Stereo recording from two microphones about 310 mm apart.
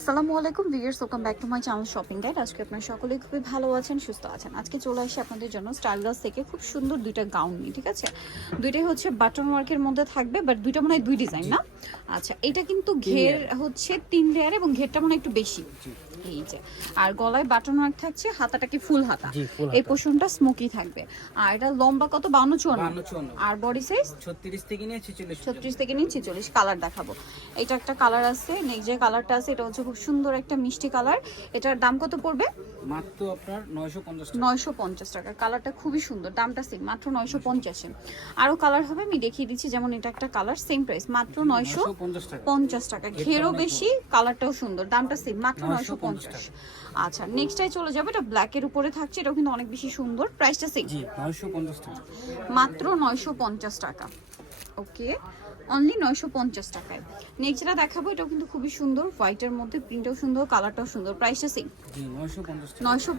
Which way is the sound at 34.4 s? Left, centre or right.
Centre.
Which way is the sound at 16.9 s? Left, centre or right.
Centre.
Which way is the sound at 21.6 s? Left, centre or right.
Centre.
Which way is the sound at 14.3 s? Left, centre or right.
Centre.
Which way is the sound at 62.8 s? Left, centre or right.
Centre.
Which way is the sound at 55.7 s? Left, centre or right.
Centre.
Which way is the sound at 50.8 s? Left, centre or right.
Centre.